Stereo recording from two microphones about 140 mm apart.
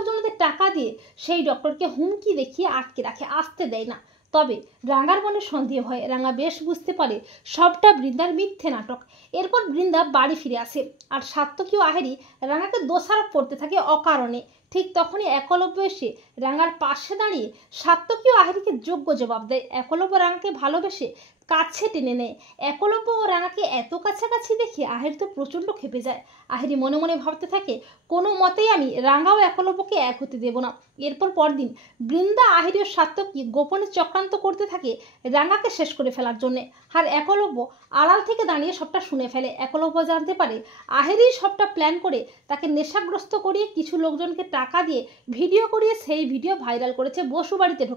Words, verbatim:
তোমাদের টাকা দিয়ে সেই ডক্টরকে হুমকি দেখিয়ে আটকে রাখে, আসতে দেয় না। তবে রাঙার মনে সন্দেহ হয়। রাঙা বেশ বুঝতে পারে সবটা বৃন্দার মিথ্যে নাটক। এরপর বৃন্দা বাড়ি ফিরে আসে আর সাত্তকী ও আহেরি রাঙাকে দোষারোপ করতে থাকে অকারণে। ঠিক তখনই একলব্য এসে রাঙার পাশে দাঁড়িয়ে সাত্তকী ও আহেরিকে যোগ্য জবাব দেয়। একলব্য রাঙাকে ভালোবেসে কাছে টেনে নেয়। একলব্য ও রাঙাকে এত কাছাকাছি দেখে আহেরি তো প্রচণ্ড খেপে যায়। আহেরি মনে মনে ভাবতে থাকে, কোনো মতেই আমি রাঙা ও একলব্যকে এক হতে দেব না। এরপর পরদিন বৃন্দা, আহেরি ও সাত্তকী গোপনে চক্রান্ত করতে থাকে রাঙাকে শেষ করে ফেলার জন্যে। আর একলব্য আড়াল থেকে দাঁড়িয়ে সবটা শুনে ফেলে। একলব্য জানতে পারে আহেরি সবটা প্ল্যান করে তাকে নেশাগ্রস্ত করিয়ে কিছু লোকজনকে টাকা দিয়ে ভিডিও করিয়ে সেই ভিডিও ভাইরাল করেছে বসু বাড়িতে ঢোকে।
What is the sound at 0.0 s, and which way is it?
Speech, 40° right (ahead or behind).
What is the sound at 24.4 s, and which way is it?
Speech, 45° right (ahead or behind).